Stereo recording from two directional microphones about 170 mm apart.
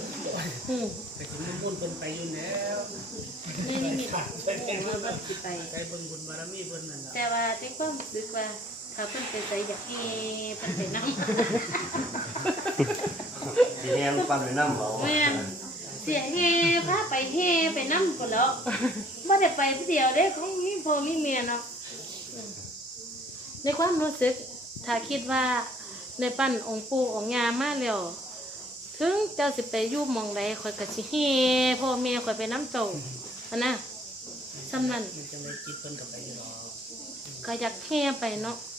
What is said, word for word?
แต่คุณน้ำมันต์เป็นไปอยู่แล้วนี่นี่มีแต่ว่าแบบไปไปบนบุญบารมีบนนั่นแหละแต่ว่าที่ความรู้สึกว่าเขาเป็นไปใส่อยากให้เป็นไปน้ำสีแดงปั่นไปน้ำเหรอแม่เสียเฮพาไปเฮไปน้ำก่อนแล้วไม่ได้ไปเดียวได้ของมีพ่อมีเมียเนาะในความรู้สึกถ้าคิดว่าในปั้นองค์ปู่องค์ย่ามาแล้วถึงเจ้าสิไปยู่มองใดคอยกะสิเฮพ่อเมียคอยไปน้ำโตอันน่ะสำนันก็อยากเฮไปเนาะ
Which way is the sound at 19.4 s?
50° left (ahead or behind).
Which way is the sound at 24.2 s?
10° left (ahead or behind).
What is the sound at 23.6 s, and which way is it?
Speech, 20° left (ahead or behind).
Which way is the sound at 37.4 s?
Centre (ahead or behind).